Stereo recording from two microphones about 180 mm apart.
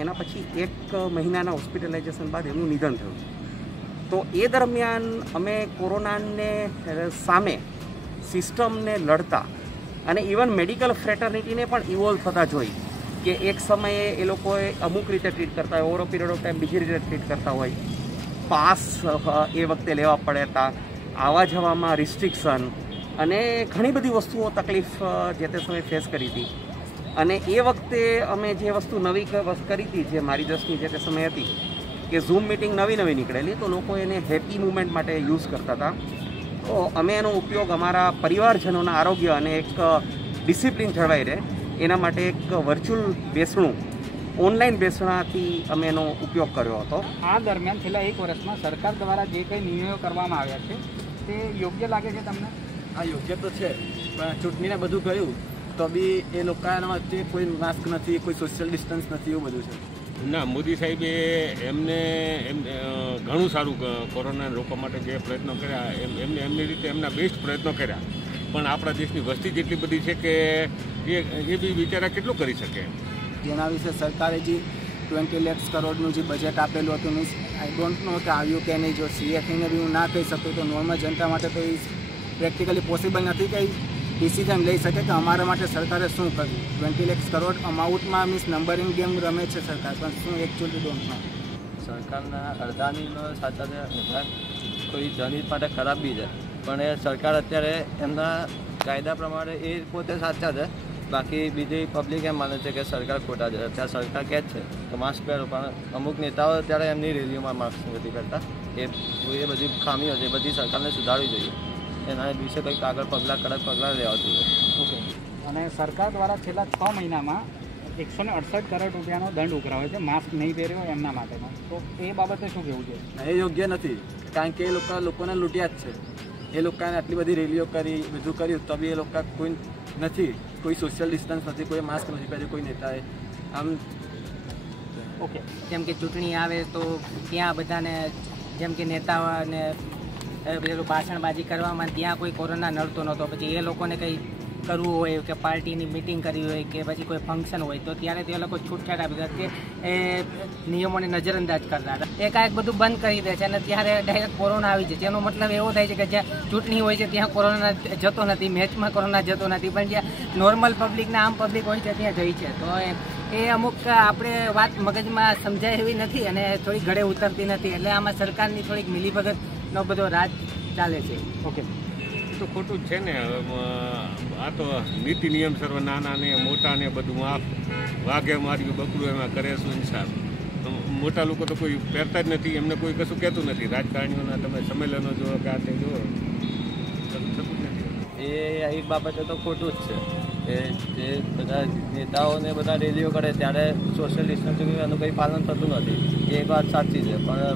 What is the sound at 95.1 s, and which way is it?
Speech, 5° right (ahead or behind).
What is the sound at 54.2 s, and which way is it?
Speech, centre (ahead or behind).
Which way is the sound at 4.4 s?
Centre (ahead or behind).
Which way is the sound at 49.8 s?
20° right (ahead or behind).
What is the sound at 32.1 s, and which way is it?
Speech, centre (ahead or behind).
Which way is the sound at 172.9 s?
5° right (ahead or behind).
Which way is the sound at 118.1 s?
45° right (ahead or behind).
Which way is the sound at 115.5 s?
35° right (ahead or behind).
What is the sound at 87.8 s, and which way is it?
Speech, 5° right (ahead or behind).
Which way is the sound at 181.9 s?
Centre (ahead or behind).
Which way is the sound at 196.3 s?
Centre (ahead or behind).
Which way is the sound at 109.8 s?
Centre (ahead or behind).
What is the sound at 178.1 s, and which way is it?
Speech, centre (ahead or behind).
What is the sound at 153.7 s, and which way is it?
Speech, 5° right (ahead or behind).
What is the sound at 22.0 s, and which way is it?
Speech, centre (ahead or behind).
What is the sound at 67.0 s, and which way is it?
Speech, centre (ahead or behind).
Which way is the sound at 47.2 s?
40° right (ahead or behind).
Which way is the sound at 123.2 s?
5° right (ahead or behind).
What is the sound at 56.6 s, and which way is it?
Speech, 5° right (ahead or behind).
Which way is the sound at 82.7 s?
Centre (ahead or behind).